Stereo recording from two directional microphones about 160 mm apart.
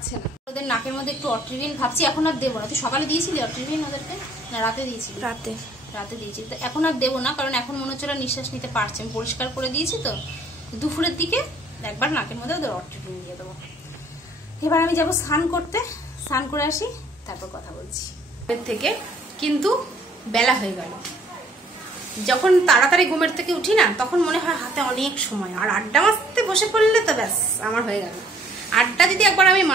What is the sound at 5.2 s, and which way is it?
A woman's voice, 5° right (ahead or behind).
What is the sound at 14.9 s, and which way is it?
A woman's voice, 15° left (ahead or behind).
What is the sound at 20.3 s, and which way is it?
A woman's voice, 5° left (ahead or behind).